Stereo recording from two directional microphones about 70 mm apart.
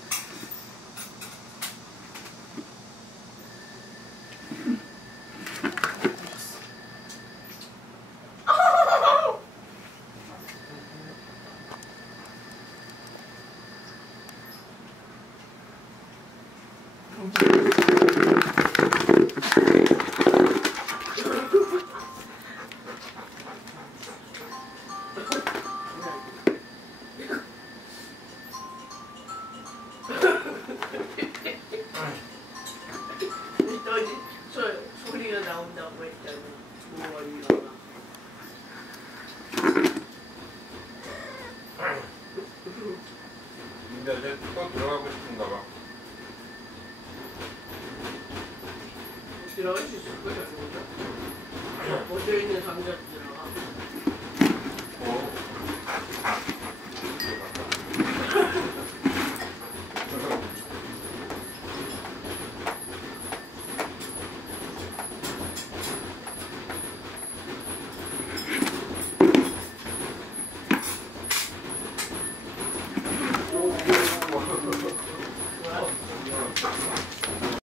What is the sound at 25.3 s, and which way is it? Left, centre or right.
Music, centre.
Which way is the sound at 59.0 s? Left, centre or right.
Centre.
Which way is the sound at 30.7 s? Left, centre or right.
Centre.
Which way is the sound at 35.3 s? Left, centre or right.
Right.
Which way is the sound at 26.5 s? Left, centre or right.
Centre.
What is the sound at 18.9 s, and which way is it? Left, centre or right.
Tap, centre.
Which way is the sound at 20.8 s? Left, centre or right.
Centre.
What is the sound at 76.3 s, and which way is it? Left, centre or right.
Dog, right.